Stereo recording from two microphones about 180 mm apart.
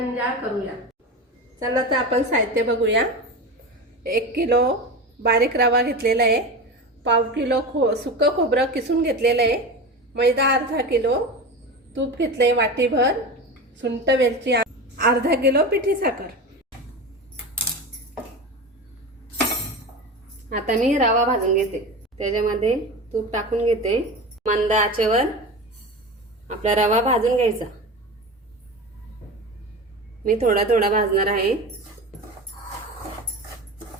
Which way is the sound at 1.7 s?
30° right (ahead or behind).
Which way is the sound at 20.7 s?
45° right (ahead or behind).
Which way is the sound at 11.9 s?
80° right.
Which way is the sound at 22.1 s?
35° right (ahead or behind).